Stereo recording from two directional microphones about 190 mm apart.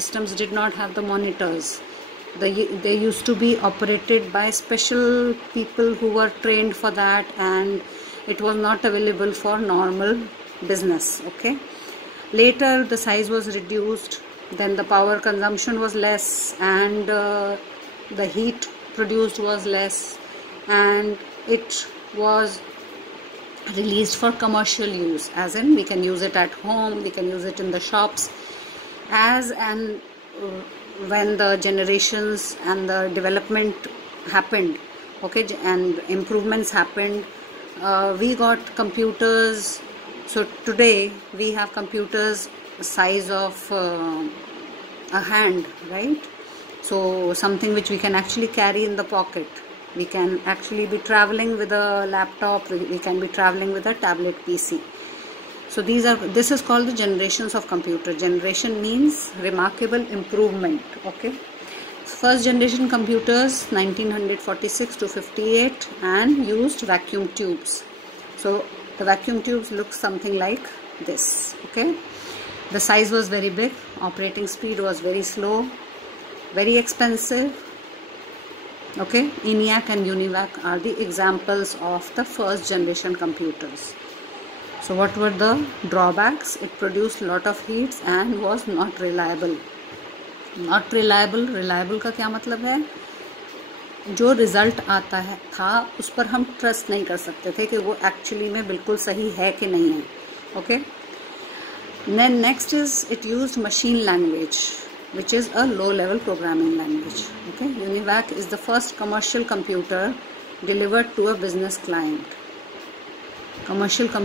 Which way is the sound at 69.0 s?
15° right (ahead or behind).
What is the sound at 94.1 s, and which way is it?
Speech, 15° right (ahead or behind).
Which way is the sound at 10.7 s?
15° right (ahead or behind).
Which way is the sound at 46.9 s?
15° right (ahead or behind).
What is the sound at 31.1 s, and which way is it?
Speech, 15° right (ahead or behind).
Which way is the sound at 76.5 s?
15° right (ahead or behind).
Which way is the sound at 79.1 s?
15° right (ahead or behind).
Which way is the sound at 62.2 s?
20° right (ahead or behind).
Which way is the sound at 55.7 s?
15° right (ahead or behind).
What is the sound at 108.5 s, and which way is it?
Speech, 15° right (ahead or behind).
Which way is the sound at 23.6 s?
20° right (ahead or behind).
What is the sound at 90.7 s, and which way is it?
Speech, 15° right (ahead or behind).